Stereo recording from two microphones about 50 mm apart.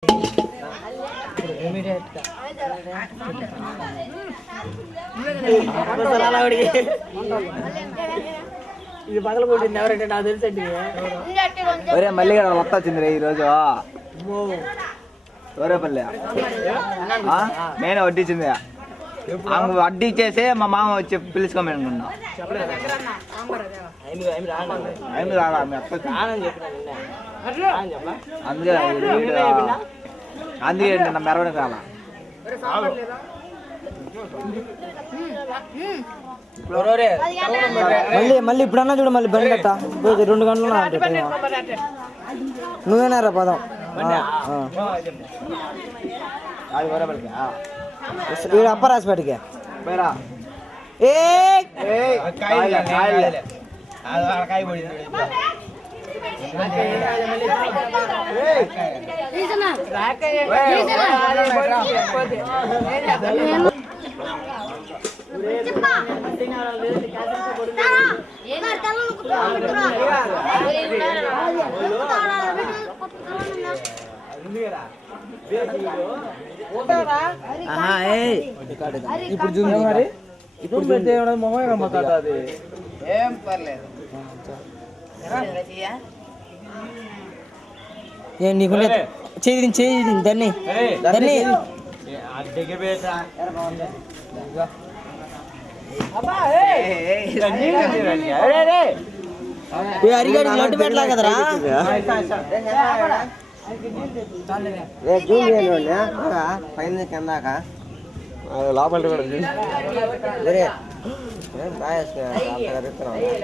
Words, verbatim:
ఇది పగల కొట్టింది ఎవరంటే నాకు తెలుసండి. ఒరే మళ్ళీ మొత్తం వచ్చింది రే ఈరోజు. ఎవరేపల్లె నేనే వడ్డించింది. వడ్డీ చేసే మా మామ వచ్చి పిలుచుకోమని ఉన్నా. అందుకే అందుకే నా మెరవని కాల మళ్ళీ మళ్ళీ ఇప్పుడన్నా చూడు. మళ్ళీ బండి అట్టా రెండు గంటలు నువ్వేనారా పదం అప్ప రాసిపెట్టుకే ఇప్పుడు చూడు మరి. ఇప్పుడు పెడితే మొహం రమ్మతాది ఏం పర్లేదు. ఏం నీకు చేయి చేయి దాన్ని దాన్ని అరిగాడి లడ్డు పెట్టలా కదరా. పైన కిందాక లోపల కూడా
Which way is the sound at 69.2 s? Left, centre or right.
Centre.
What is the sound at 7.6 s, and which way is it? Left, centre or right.
A man's voice, centre.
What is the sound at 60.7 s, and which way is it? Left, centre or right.
Speech, centre.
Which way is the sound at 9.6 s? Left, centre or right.
Centre.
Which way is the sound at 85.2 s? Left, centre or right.
Centre.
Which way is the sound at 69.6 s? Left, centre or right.
Centre.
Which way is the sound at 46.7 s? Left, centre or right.
Centre.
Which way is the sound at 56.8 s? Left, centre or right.
Right.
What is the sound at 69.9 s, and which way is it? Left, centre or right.
Chatter, right.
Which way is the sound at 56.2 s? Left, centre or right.
Centre.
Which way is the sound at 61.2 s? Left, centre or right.
Centre.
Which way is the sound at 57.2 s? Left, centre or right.
Centre.